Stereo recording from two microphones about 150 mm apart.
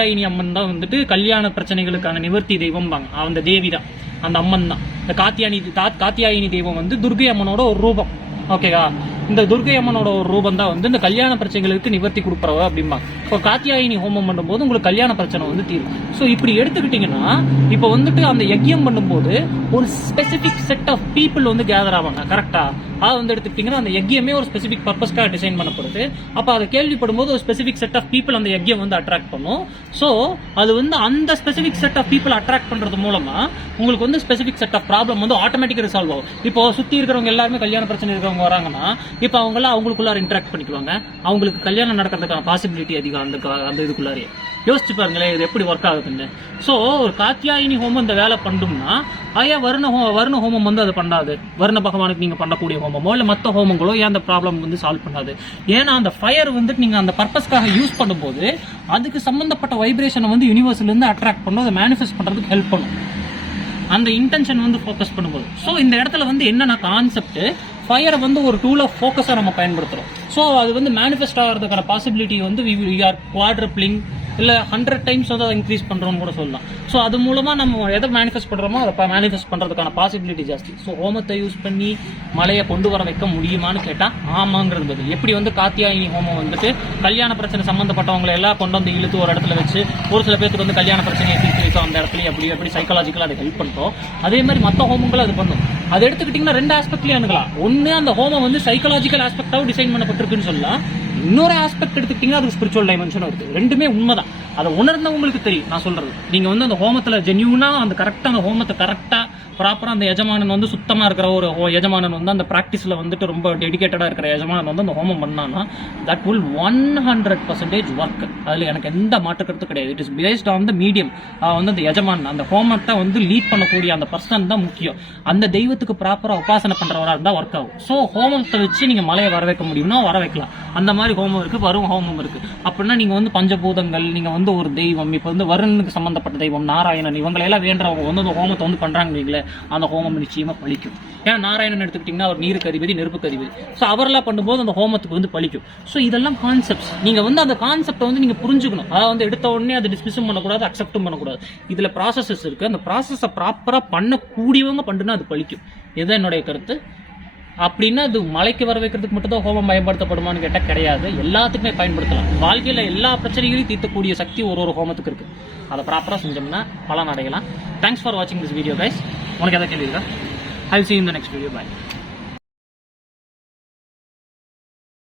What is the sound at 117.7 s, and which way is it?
Speech, centre (ahead or behind).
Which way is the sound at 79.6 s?
15° left (ahead or behind).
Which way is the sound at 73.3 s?
Centre (ahead or behind).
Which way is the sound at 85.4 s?
35° right (ahead or behind).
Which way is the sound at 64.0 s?
Centre (ahead or behind).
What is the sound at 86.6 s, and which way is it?
A woman's voice, centre (ahead or behind).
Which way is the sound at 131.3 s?
5° right (ahead or behind).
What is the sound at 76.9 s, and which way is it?
A woman's voice, centre (ahead or behind).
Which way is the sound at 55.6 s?
Centre (ahead or behind).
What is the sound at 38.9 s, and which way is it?
Speech, centre (ahead or behind).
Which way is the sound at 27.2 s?
Centre (ahead or behind).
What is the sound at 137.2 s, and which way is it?
Speech, 10° left (ahead or behind).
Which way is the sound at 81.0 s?
Centre (ahead or behind).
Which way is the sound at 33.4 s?
Centre (ahead or behind).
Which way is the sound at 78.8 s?
Centre (ahead or behind).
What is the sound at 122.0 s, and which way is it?
Speech, centre (ahead or behind).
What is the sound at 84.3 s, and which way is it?
A woman's voice, centre (ahead or behind).